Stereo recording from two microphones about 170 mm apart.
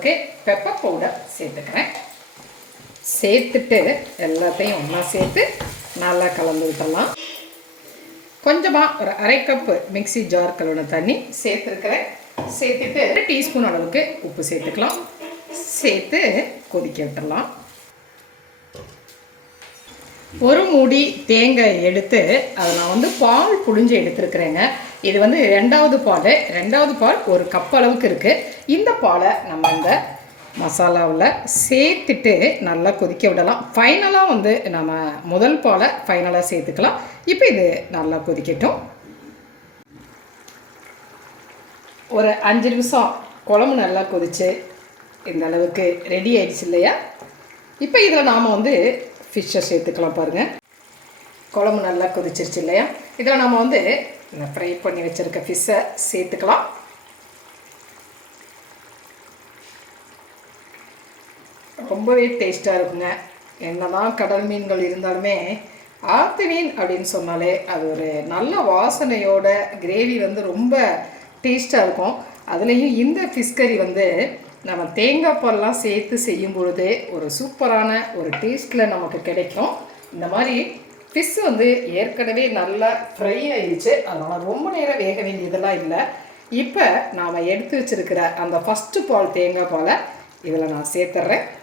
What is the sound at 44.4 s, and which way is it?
A woman's voice, 35° left (ahead or behind).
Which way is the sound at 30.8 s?
65° left (ahead or behind).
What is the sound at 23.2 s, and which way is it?
A woman's voice, 60° left (ahead or behind).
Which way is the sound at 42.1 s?
35° left (ahead or behind).